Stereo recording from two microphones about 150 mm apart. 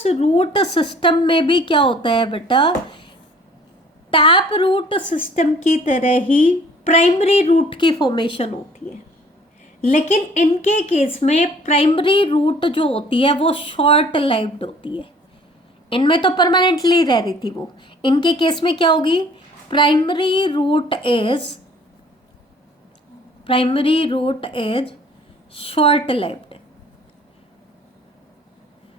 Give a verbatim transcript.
Root system में भी क्या होता है बेटा, टैप रूट सिस्टम की तरह ही प्राइमरी रूट की फॉर्मेशन होती है, लेकिन इनके केस में प्राइमरी रूट जो होती है वो शॉर्ट लाइव्ड होती है। इनमें तो परमानेंटली रह रही थी वो, इनके केस में क्या होगी, primary root is primary root is short lived.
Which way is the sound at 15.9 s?
35° left (ahead or behind).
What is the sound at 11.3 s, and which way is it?
A woman's voice, 60° left (ahead or behind).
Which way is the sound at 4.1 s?
35° left (ahead or behind).